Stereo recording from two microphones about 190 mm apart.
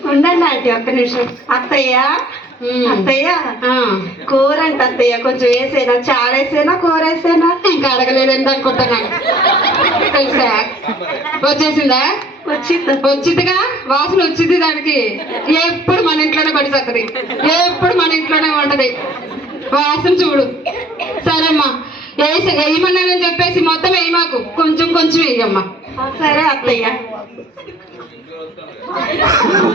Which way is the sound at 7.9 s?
60° left (ahead or behind).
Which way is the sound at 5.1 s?
60° left (ahead or behind).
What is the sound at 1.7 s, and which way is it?
Speech, 60° left (ahead or behind).